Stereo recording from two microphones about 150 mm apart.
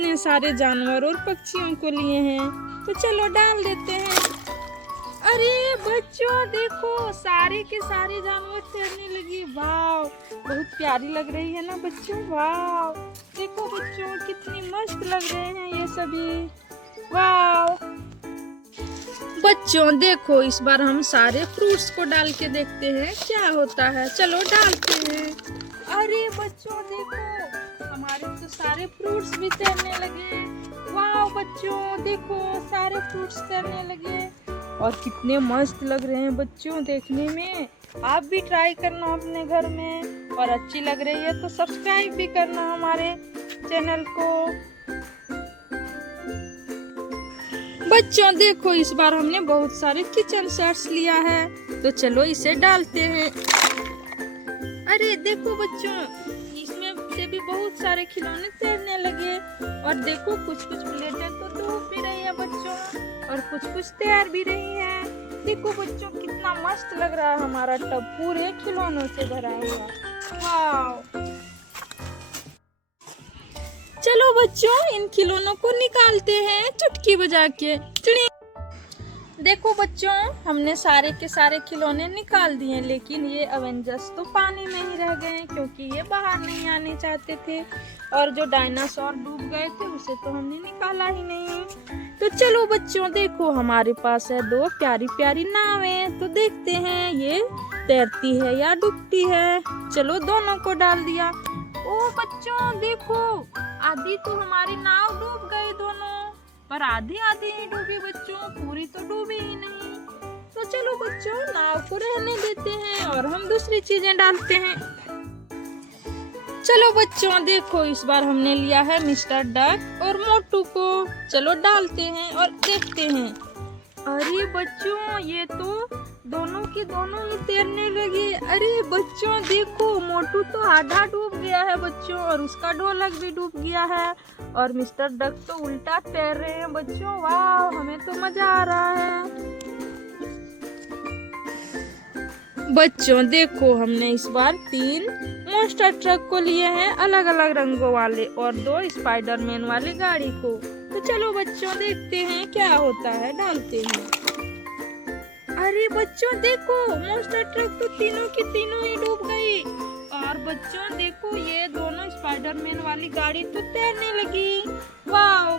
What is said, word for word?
इतने सारे जानवर और पक्षियों को लिए हैं, तो चलो डाल देते हैं। अरे बच्चों देखो, सारे के सारे जानवर तैरने लगे। वाह, बहुत प्यारी लग रही है ना बच्चों। वाह देखो बच्चों, कितनी मस्त लग रहे हैं ये सभी। वाह बच्चों देखो, इस बार हम सारे फ्रूट्स को डाल के देखते हैं क्या होता है। चलो डालते हैं। अरे बच्चों देखो, हमारे तो सारे फ्रूट्स भी तैरने लगे। वाह बच्चों देखो, सारे फ्रूट्स तैरने लगे और कितने मस्त लग रहे हैं बच्चों देखने में। आप भी ट्राई करना अपने घर में, और अच्छी लग रही है तो सब्सक्राइब भी करना हमारे चैनल को। बच्चों देखो, इस बार हमने बहुत सारे किचन सेट्स लिया है, तो चलो इसे डालते हैं। अरे देखो बच्चों, इसमें से भी बहुत सारे खिलौने तैरने लगे, और देखो कुछ कुछ प्लेटें तो डूब भी रही है बच्चों, और कुछ कुछ तैर भी रही है। देखो बच्चों, कितना मस्त लग रहा है हमारा टब, पूरे खिलौनों से भरा हुआ। वाह चलो बच्चों, इन खिलौनों को निकालते हैं चुटकी बजा के। देखो बच्चों, हमने सारे के सारे खिलौने निकाल दिए, लेकिन ये एवेंजर्स तो पानी में ही रह गए, क्योंकि ये बाहर नहीं आने चाहते थे। और जो डायनासोर डूब गए थे उसे तो हमने निकाला ही नहीं। तो चलो बच्चों देखो, हमारे पास है दो प्यारी प्यारी नावें, तो देखते हैं ये तैरती है या डूबती है। चलो दोनों को डाल दिया। ओ बच्चों देखो, आधी तो हमारी नाव डूब गई दोनों, पर आधी आधी ही डूबी बच्चों, पूरी तो डूबी ही नहीं। तो चलो बच्चों, नाव को रहने देते हैं और हम दूसरी चीजें डालते हैं। चलो बच्चों देखो, इस बार हमने लिया है मिस्टर डक और मोटू को। चलो डालते हैं और देखते हैं। अरे बच्चों, ये तो दोनों की दोनों ही तैरने लगे। अरे बच्चों देखो, मोटू तो आधा डूब गया है बच्चों, और उसका ढोलक भी डूब गया है, और मिस्टर डक तो उल्टा तैर रहे हैं बच्चों। वाह, हमें तो मजा आ रहा है। बच्चों देखो, हमने इस बार तीन मॉन्स्टर ट्रक को लिए हैं, अलग अलग रंगों वाले, और दो स्पाइडरमैन वाली गाड़ी को। तो चलो बच्चों देखते हैं क्या होता है, डालते हैं। अरे बच्चों देखो, मॉन्स्टर ट्रक तो तीनों की तीनों ही डूब गई, और बच्चों देखो, ये दोनों स्पाइडरमैन वाली गाड़ी तो तैरने लगी। वाह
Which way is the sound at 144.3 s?
35° right (ahead or behind).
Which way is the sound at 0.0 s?
85° right.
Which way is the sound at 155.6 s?
50° right (ahead or behind).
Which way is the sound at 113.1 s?
45° right (ahead or behind).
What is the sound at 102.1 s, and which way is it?
Music, 10° right (ahead or behind).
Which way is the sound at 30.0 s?
15° right (ahead or behind).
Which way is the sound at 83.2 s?
30° right (ahead or behind).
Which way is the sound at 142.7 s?
65° right (ahead or behind).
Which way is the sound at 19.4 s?
50° right (ahead or behind).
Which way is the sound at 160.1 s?
20° right (ahead or behind).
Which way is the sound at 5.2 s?
35° right (ahead or behind).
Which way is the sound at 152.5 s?
70° right (ahead or behind).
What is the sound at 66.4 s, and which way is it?
Speech, 15° right (ahead or behind).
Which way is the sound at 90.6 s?
15° right (ahead or behind).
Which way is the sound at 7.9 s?
30° right (ahead or behind).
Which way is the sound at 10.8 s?
20° right (ahead or behind).